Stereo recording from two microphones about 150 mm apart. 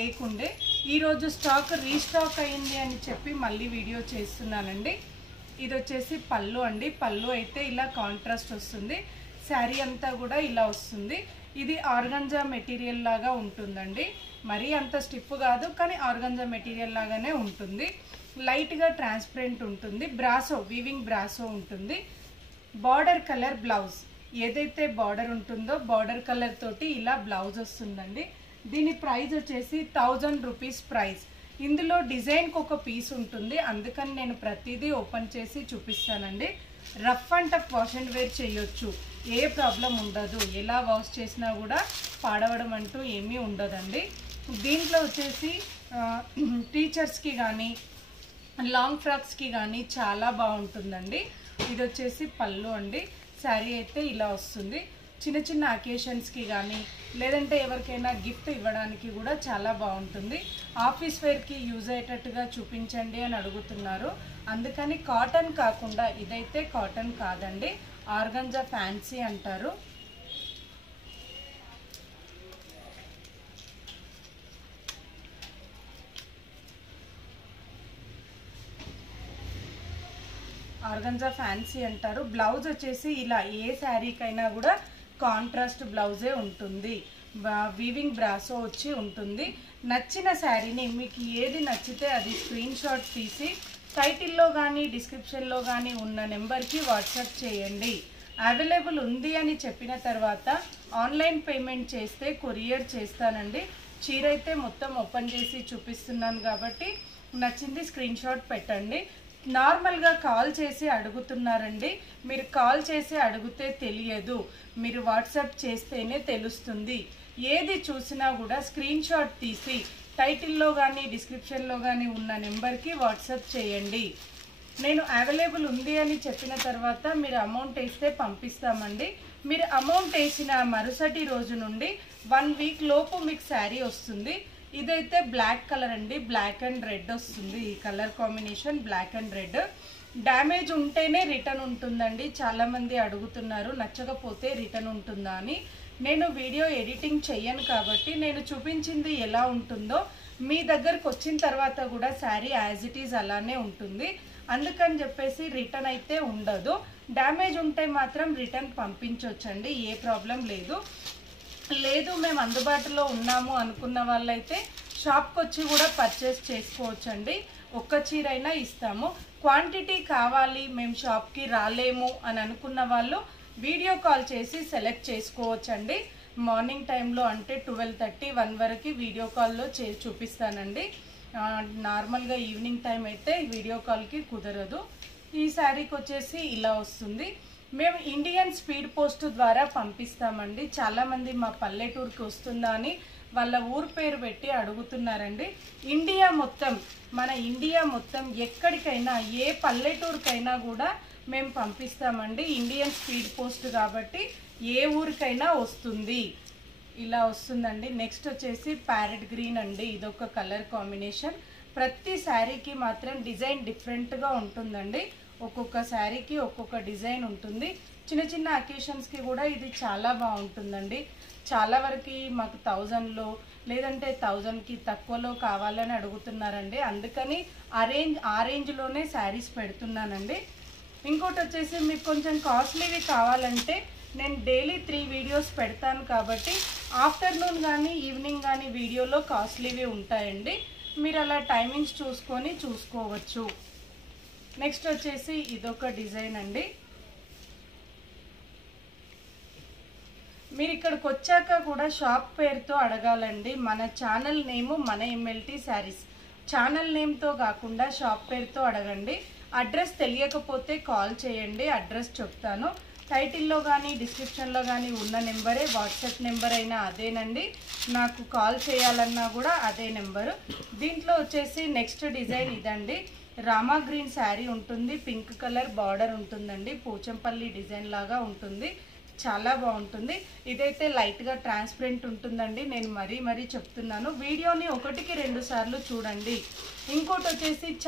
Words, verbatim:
లేకుండే ఈ రోజు స్టాక్ రీస్టాక్ అయింది అని చెప్పి మళ్ళీ వీడియో చేస్తున్నానండి. ఇది వచ్చేసి పళ్ళు అండి. పళ్ళు అయితే ఇలా కాంట్రాస్ట్ వస్తుంది. శారీ అంతా కూడా ఇలా వస్తుంది. ఇది ఆర్గంజా మెటీరియల్ లాగా ఉంటుందండి. మరీ అంత స్టిఫ్ కాదు, కానీ ఆర్గంజా మెటీరియల్ లాగానే ఉంటుంది. లైట్గా ట్రాన్స్పరెంట్ ఉంటుంది. బ్రాసో వీవింగ్ బ్రాసో ఉంటుంది. బార్డర్ కలర్ బ్లౌజ్, ఏదైతే బార్డర్ ఉంటుందో బార్డర్ కలర్ తోటి ఇలా బ్లౌజ్ వస్తుందండి. దీని ప్రైస్ వచ్చేసి థౌజండ్ రూపీస్ ప్రైస్. ఇందులో డిజైన్కి ఒక పీస్ ఉంటుంది, అందుకని నేను ప్రతిదీ ఓపెన్ చేసి చూపిస్తానండి. Rough and tough wash and wear చేయొచ్చు, ఏ ప్రాబ్లం ఉండదు. ఎలా వాష్ చేసినా కూడా పాడవడం అంటూ ఏమీ ఉండదండి. దీంట్లో వచ్చేసి టీచర్స్కి కానీ లాంగ్ ఫ్రాక్స్కి కానీ చాలా బాగుంటుందండి. ఇది వచ్చేసి పళ్ళు అండి. శారీ అయితే ఇలా వస్తుంది. చిన్న చిన్న అకేషన్స్కి కానీ లేదంటే ఎవరికైనా గిఫ్ట్ ఇవ్వడానికి కూడా చాలా బాగుంటుంది. ఆఫీస్ వేర్కి యూజ్ అయ్యేటట్టుగా చూపించండి అని అడుగుతున్నారు, అందుకని కాటన్ కాకుండా ఇదైతే కాటన్ కాదండి, ఆర్గంజా ఫ్యాన్సీ అంటారు. ఆర్గంజా ఫ్యాన్సీ అంటారు. బ్లౌజ్ వచ్చేసి ఇలా ఏ శారీకైనా కూడా కాంట్రాస్ట్ బ్లౌజే ఉంటుంది. వీవింగ్ బ్రాసో వచ్చి ఉంటుంది. నచ్చిన శారీని మీకు ఏది నచ్చితే అది స్క్రీన్ షాట్ తీసి టైటిల్లో కానీ డిస్క్రిప్షన్లో కానీ ఉన్న నెంబర్కి వాట్సాప్ చేయండి. అవైలబుల్ ఉంది అని చెప్పిన తర్వాత ఆన్లైన్ పేమెంట్ చేస్తే కొరియర్ చేస్తానండి. చీర అయితే మొత్తం ఓపెన్ చేసి చూపిస్తున్నాను కాబట్టి నచ్చింది స్క్రీన్ షాట్ పెట్టండి. నార్మల్గా కాల్ చేసి అడుగుతున్నారండి. మీరు కాల్ చేసి అడిగితే తెలియదు, మీరు వాట్సాప్ చేస్తేనే తెలుస్తుంది. ఏది చూసినా కూడా స్క్రీన్ షాట్ తీసి టైటిల్లో కానీ డిస్క్రిప్షన్లో కానీ ఉన్న నెంబర్కి వాట్సాప్ చేయండి. నేను అవైలబుల్ ఉంది అని చెప్పిన తర్వాత మీరు అమౌంట్ వేస్తే పంపిస్తామండి. మీరు అమౌంట్ వేసిన మరుసటి రోజు నుండి వన్ వీక్ లోపు మీకు శారీ వస్తుంది. ఇదైతే బ్లాక్ కలర్ అండి. బ్లాక్ అండ్ రెడ్ వస్తుంది. ఈ colour combination black and red. Damage ఉంటేనే రిటర్న్ ఉంటుందండి. చాలామంది అడుగుతున్నారు నచ్చకపోతే రిటర్న్ ఉంటుందా అని. నేను వీడియో ఎడిటింగ్ చెయ్యను కాబట్టి నేను చూపించింది ఎలా ఉంటుందో మీ దగ్గరకు వచ్చిన తర్వాత కూడా శారీ యాజ్ ఇట్ ఈజ్ అలానే ఉంటుంది. అందుకని చెప్పేసి రిటర్న్ అయితే ఉండదు. డ్యామేజ్ ఉంటే మాత్రం రిటర్న్ పంపించవచ్చండి, ఏ ప్రాబ్లం లేదు. లేదు మేము అందుబాటులో ఉన్నాము అనుకున్న వాళ్ళైతే షాప్కి వచ్చి కూడా పర్చేస్ చేసుకోవచ్చండి. ఒక్క చీర అయినా ఇస్తాము. క్వాంటిటీ కావాలి మేము షాప్కి రాలేము అని అనుకున్న వాళ్ళు వీడియో కాల్ చేసి సెలెక్ట్ చేసుకోవచ్చండి. మార్నింగ్ టైంలో అంటే ట్వెల్వ్ థర్టీ వన్ వరకు వీడియో కాల్లో చే చూపిస్తానండి. నార్మల్గా ఈవినింగ్ టైం అయితే వీడియో కాల్కి కుదరదు. ఈ శారీకి వచ్చేసి ఇలా వస్తుంది. మేము ఇండియన్ స్పీడ్ పోస్ట్ ద్వారా పంపిస్తామండి. చాలామంది మా పల్లెటూరుకి వస్తుందా అని వాళ్ళ ఊరు పేరు పెట్టి అడుగుతున్నారండి. ఇండియా మొత్తం మన ఇండియా మొత్తం ఎక్కడికైనా ఏ పల్లెటూరుకైనా కూడా మేము పంపిస్తామండి. ఇండియన్ స్పీడ్ పోస్ట్ కాబట్టి ఏ ఊరికైనా వస్తుంది. ఇలా వస్తుందండి. నెక్స్ట్ వచ్చేసి ప్యారెట్ గ్రీన్ అండి. ఇదొక కలర్ కాంబినేషన్. ప్రతి శారీకి మాత్రం డిజైన్ డిఫరెంట్గా ఉంటుందండి. ఒక్కొక్క శారీకి ఒక్కొక్క డిజైన్ ఉంటుంది. చిన్న చిన్న అకేషన్స్కి కూడా ఇది చాలా బాగుంటుందండి. చాలా వరకు మాకు థౌజండ్లో లేదంటే థౌజండ్కి తక్కువలో కావాలని అడుగుతున్నారండి. అందుకని ఆ రేంజ్ ఆ రేంజ్లోనే శారీస్ పెడుతున్నానండి. ఇంకోటి వచ్చేసి మీకు కొంచెం కాస్ట్లీవి కావాలంటే నేను డైలీ త్రీ వీడియోస్ పెడతాను కాబట్టి ఆఫ్టర్నూన్ కానీ ఈవినింగ్ కానీ వీడియోలో కాస్ట్లీవి ఉంటాయండి. మీరు అలా టైమింగ్స్ చూసుకొని చూసుకోవచ్చు. నెక్స్ట్ వచ్చేసి ఇదొక డిజైన్ అండి. మీరు ఇక్కడికి వచ్చాక కూడా షాప్ పేరుతో అడగాలండి. మన ఛానల్ నేము మన ఎంఎల్టీ శారీస్. ఛానల్ నేమ్తో కాకుండా షాప్ పేరుతో అడగండి. అడ్రస్ తెలియకపోతే కాల్ చేయండి, అడ్రస్ చెప్తాను. టైటిల్లో కానీ డిస్క్రిప్షన్లో కానీ ఉన్న నెంబరే, వాట్సాప్ నెంబర్ అయినా అదేనండి. నాకు కాల్ చేయాలన్నా కూడా అదే నెంబరు. దీంట్లో వచ్చేసి నెక్స్ట్ డిజైన్ ఇదండి. రామా గ్రీన్ శారీ ఉంటుంది. పింక్ కలర్ బార్డర్ ఉంటుందండి. పోచంపల్లి డిజైన్ లాగా ఉంటుంది. చాలా బాగుంటుంది. ఇదైతే లైట్గా ట్రాన్స్పరెంట్ ఉంటుందండి. నేను మరీ మరీ చెప్తున్నాను, వీడియోని ఒకటికి రెండు సార్లు చూడండి. ఇంకోటి వచ్చేసి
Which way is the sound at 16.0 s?
5° right (ahead or behind).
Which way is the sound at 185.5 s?
10° right (ahead or behind).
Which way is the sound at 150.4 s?
5° right (ahead or behind).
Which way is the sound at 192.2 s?
10° right (ahead or behind).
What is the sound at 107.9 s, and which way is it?
A woman's voice, 5° right (ahead or behind).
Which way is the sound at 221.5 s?
5° right (ahead or behind).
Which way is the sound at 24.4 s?
5° right (ahead or behind).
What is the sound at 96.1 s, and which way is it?
A woman's voice, 5° right (ahead or behind).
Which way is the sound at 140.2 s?
5° right (ahead or behind).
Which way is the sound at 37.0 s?
5° right (ahead or behind).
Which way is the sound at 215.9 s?
5° right (ahead or behind).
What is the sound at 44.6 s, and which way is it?
A woman's voice, 5° right (ahead or behind).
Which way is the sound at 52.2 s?
Centre (ahead or behind).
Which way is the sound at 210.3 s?
Centre (ahead or behind).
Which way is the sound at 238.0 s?
5° right (ahead or behind).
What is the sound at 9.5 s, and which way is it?
A woman's voice, 5° right (ahead or behind).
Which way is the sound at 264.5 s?
5° right (ahead or behind).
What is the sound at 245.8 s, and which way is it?
A woman's voice, 15° right (ahead or behind).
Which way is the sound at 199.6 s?
Centre (ahead or behind).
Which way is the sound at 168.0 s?
5° right (ahead or behind).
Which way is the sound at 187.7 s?
5° right (ahead or behind).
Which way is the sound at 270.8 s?
5° right (ahead or behind).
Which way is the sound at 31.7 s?
5° right (ahead or behind).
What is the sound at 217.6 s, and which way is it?
A woman's voice, 5° right (ahead or behind).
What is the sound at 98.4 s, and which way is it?
A woman's voice, 5° right (ahead or behind).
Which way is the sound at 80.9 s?
10° right (ahead or behind).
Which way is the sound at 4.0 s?
Centre (ahead or behind).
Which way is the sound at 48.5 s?
Centre (ahead or behind).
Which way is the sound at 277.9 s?
5° right (ahead or behind).